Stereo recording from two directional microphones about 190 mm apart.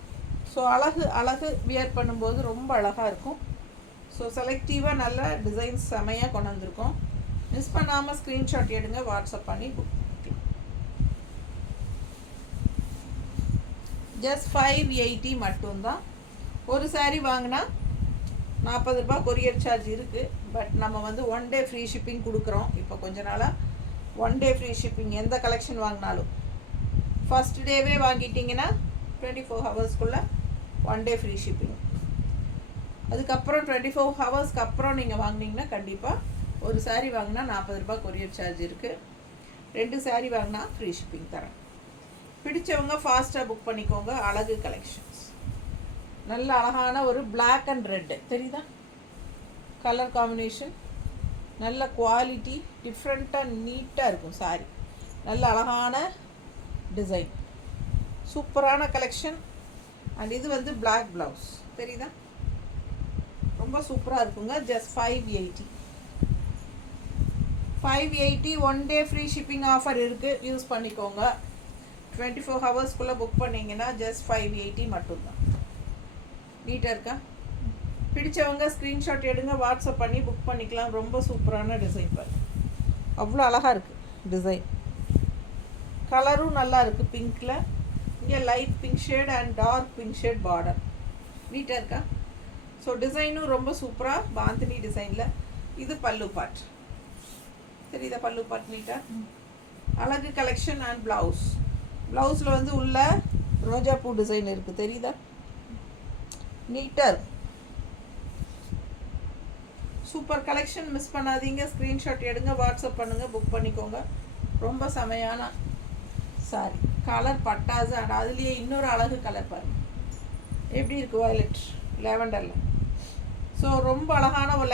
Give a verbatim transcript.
So அழகு அழகு wear பண்ணும்போது ரொம்ப அழகாக இருக்கும். ஸோ செலக்டிவாக நல்ல டிசைன்ஸ் செமையாக கொண்டு வந்திருக்கோம். மிஸ் பண்ணாமல் ஸ்க்ரீன்ஷாட் எடுங்க, வாட்ஸ்அப் பண்ணி புக் பண்ணிக்கலாம். ஜஸ்ட் ஃபைவ் எயிட்டி மட்டும்தான். ஒரு சாரீ வாங்கினா நாற்பது ரூபா கொரியர் சார்ஜ் இருக்குது. பட் நம்ம வந்து ஒன் டே ஃப்ரீ ஷிப்பிங் கொடுக்குறோம். இப்போ கொஞ்ச நாளாக ஒன் டே ஃப்ரீ ஷிப்பிங் எந்த கலெக்ஷன் வாங்கினாலும். ஃபஸ்ட் டேவே வாங்கிட்டிங்கன்னா twenty four ஹவர்ஸ்க்குள்ளே one day free shipping. அதுக்கப்புறம் டுவெண்ட்டி ஃபோர் ஹவர்ஸ்க்கு அப்புறம் நீங்கள் வாங்கினீங்கன்னா கண்டிப்பாக ஒரு சாரீ வாங்கினா நாற்பது ரூபா கொரியர் சார்ஜ் இருக்குது. ரெண்டு சாரீ வாங்கினா ஃப்ரீ ஷிப்பிங் தரேன். பிடிச்சவங்க ஃபாஸ்ட்டாக புக் பண்ணிக்கோங்க. அழகு கலெக்ஷன்ஸ் நல்ல அழகான ஒரு பிளாக் அண்ட் ரெட்டு தெரியுதா கலர் காம்பினேஷன். நல்ல குவாலிட்டி, டிஃப்ரெண்ட்டாக நீட்டாக இருக்கும் சாரீ. நல்ல அழகான டிசைன், சூப்பரான கலெக்ஷன். அண்ட் இது வந்து பிளாக் ப்ளவுஸ் தெரியுதா, ரொம்ப சூப்பராக இருக்குங்க. Just five eighty five eighty one day free shipping offer இருக்குது, யூஸ் பண்ணிக்கோங்க. டுவெண்ட்டி ஃபோர் ஹவர்ஸ்க்குள்ளே புக் பண்ணிங்கன்னா ஜஸ்ட் ஃபைவ் எயிட்டி மட்டும்தான். நீட்டாக இருக்கா? பிடிச்சவங்க ஸ்க்ரீன்ஷாட் எடுங்க, வாட்ஸ்அப் பண்ணி புக் பண்ணிக்கலாம். ரொம்ப சூப்பரான டிசைன் பாரு, அவ்வளோ அழகாக இருக்குது டிசைன். கலரும் நல்லா இருக்குது பிங்க்கில். இங்கே light pink shade and dark pink shade border. நீட்டாக இருக்கா? ஸோ டிசைனும் ரொம்ப சூப்பராக பாந்தினி டிசைனில். இது பல்லு பாட் தெரியுதா, பல்லு பாட் நீட்டாக அழகு கலெக்ஷன். அண்ட் ப்ளவுஸ், ப்ளவுஸில் வந்து உள்ள ரோஜா பூ டிசைன் இருக்குது தெரியுதா, நீட்டாக இருக்கும். சூப்பர் கலெக்ஷன், மிஸ் பண்ணாதீங்க. ஸ்க்ரீன்ஷாட் எடுங்க, வாட்ஸ்அப் பண்ணுங்கள், புக் பண்ணிக்கோங்க. ரொம்ப செமையான சாரி. கலர் பட்டாசு. அண்ட் அதுலேயே இன்னொரு அழகு கலர் பாருங்கள் எப்படி இருக்குது, வயலட் லேவண்டரில். ஸோ ரொம்ப அழகான ஒரு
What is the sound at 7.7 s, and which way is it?
A woman's voice, 20° left (ahead or behind).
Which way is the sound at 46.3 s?
20° left (ahead or behind).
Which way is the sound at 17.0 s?
10° left (ahead or behind).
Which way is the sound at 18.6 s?
15° left (ahead or behind).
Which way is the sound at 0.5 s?
20° left (ahead or behind).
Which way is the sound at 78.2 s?
15° left (ahead or behind).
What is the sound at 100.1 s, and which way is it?
Speech, 15° left (ahead or behind).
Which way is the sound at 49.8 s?
25° left (ahead or behind).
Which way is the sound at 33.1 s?
15° left (ahead or behind).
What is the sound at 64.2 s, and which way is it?
Speech, 15° left (ahead or behind).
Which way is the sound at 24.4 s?
15° left (ahead or behind).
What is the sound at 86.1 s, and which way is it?
Speech, 20° left (ahead or behind).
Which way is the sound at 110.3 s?
10° left (ahead or behind).